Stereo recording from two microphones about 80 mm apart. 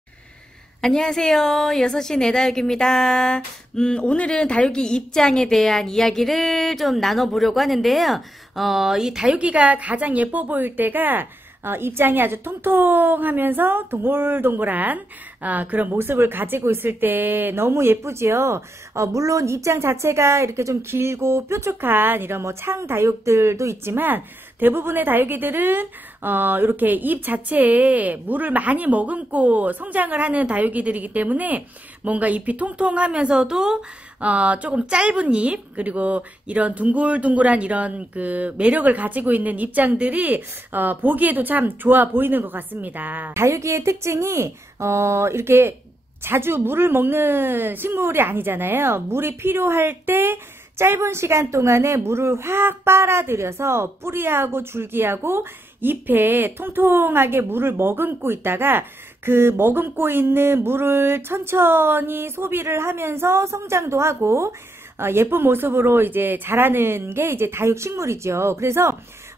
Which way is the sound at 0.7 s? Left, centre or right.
Centre.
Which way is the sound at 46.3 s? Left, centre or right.
Right.